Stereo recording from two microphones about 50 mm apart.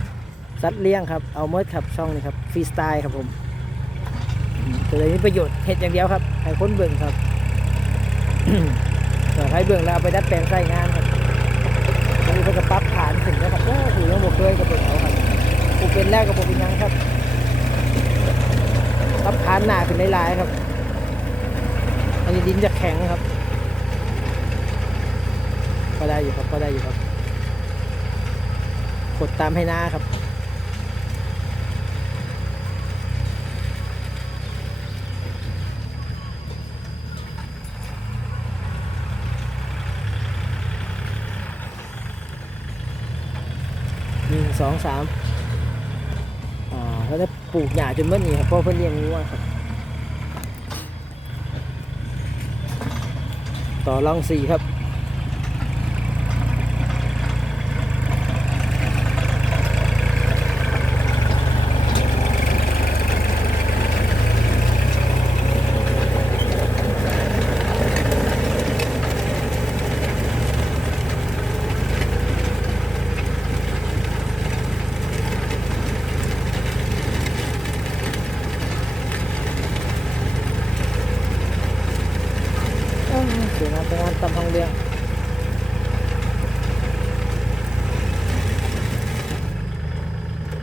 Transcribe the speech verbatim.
สัตว์เลี้ยงครับเอาเมิดครับช่องนี้ครับฟรีสไตล์ครับผมตัวนี้ประโยชน์เห็ดอย่างเดียวครับให้คนเบิ่งครับ ให้เบิ่งแล้วเอาไปดัดแปลงใช้งานครับนี่เขาจะปรับฐานถึงนะครับก็คือยังบ่เคยกับเบิ่งเอาครับกูเป็นแรกกับผมเป็นยังครับปรับฐานหนาขึ้นหลายๆครับอันนี้ดินจะแข็งครับก็ได้อยู่ครับก็ได้อยู่ครับกดตามให้หน้าครับหนึ่งสองสามอ่าเขาจะปลูกหญ้าจนเมื่อนี้ครับเพราะเพื่อนเลี้ยงงูครับต่อรองสี่ครับสวยงามเป็นงานตำทองเลี้ยง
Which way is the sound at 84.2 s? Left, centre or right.
Centre.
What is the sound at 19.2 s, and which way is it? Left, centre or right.
Speech, left.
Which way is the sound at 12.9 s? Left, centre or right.
Left.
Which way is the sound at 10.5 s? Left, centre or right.
Centre.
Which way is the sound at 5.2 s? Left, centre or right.
Left.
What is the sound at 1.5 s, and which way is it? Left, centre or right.
Speech, centre.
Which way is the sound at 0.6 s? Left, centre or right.
Left.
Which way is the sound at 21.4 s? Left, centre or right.
Left.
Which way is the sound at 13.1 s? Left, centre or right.
Left.